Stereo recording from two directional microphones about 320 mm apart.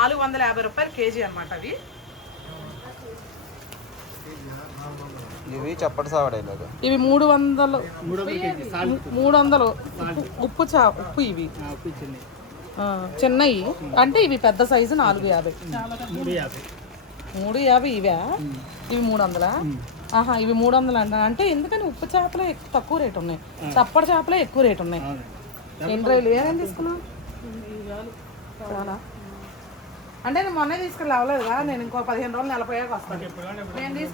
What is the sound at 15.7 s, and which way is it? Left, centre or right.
Speech, centre.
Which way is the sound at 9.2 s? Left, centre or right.
Centre.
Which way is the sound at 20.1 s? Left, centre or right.
Centre.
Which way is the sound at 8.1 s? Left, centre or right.
Centre.